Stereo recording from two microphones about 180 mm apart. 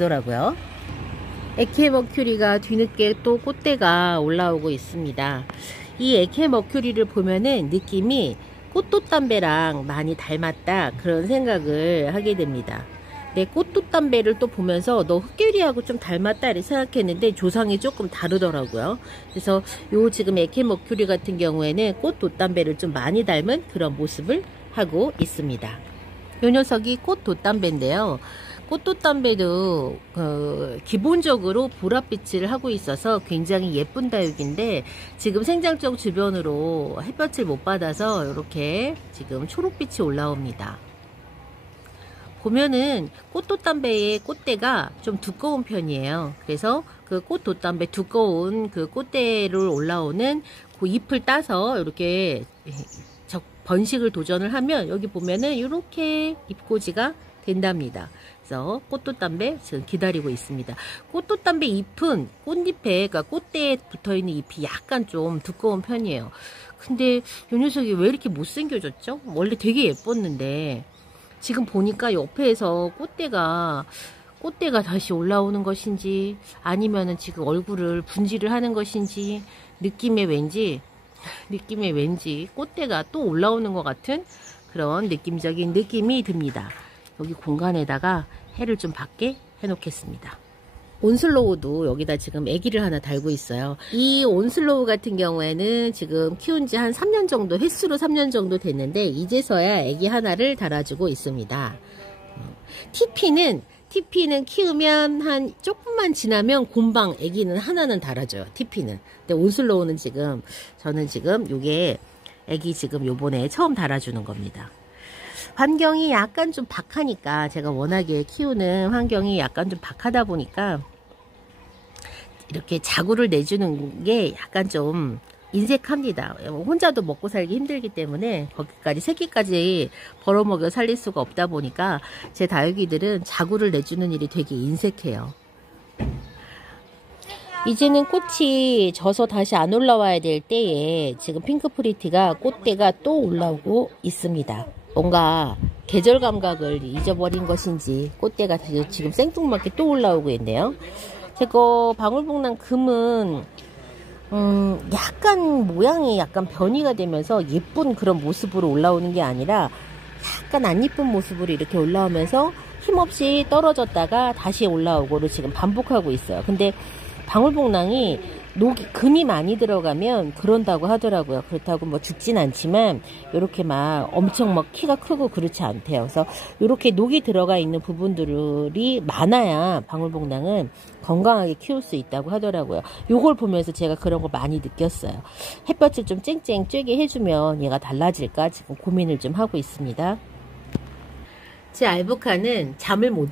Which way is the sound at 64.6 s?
5° right (ahead or behind).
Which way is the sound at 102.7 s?
30° right (ahead or behind).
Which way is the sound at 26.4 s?
5° right (ahead or behind).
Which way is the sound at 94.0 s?
25° right (ahead or behind).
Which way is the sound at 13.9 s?
5° left (ahead or behind).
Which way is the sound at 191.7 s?
5° left (ahead or behind).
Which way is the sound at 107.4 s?
25° right (ahead or behind).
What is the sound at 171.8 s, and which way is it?
Speech, 15° right (ahead or behind).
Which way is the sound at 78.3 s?
Centre (ahead or behind).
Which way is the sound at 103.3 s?
20° right (ahead or behind).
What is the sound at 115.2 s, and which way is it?
A woman's voice, 15° right (ahead or behind).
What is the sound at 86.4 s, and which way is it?
Speech, centre (ahead or behind).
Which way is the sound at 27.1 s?
25° right (ahead or behind).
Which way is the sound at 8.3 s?
25° right (ahead or behind).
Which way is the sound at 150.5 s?
10° right (ahead or behind).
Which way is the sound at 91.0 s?
15° right (ahead or behind).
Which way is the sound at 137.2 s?
5° left (ahead or behind).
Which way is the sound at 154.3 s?
15° right (ahead or behind).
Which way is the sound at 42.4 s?
5° right (ahead or behind).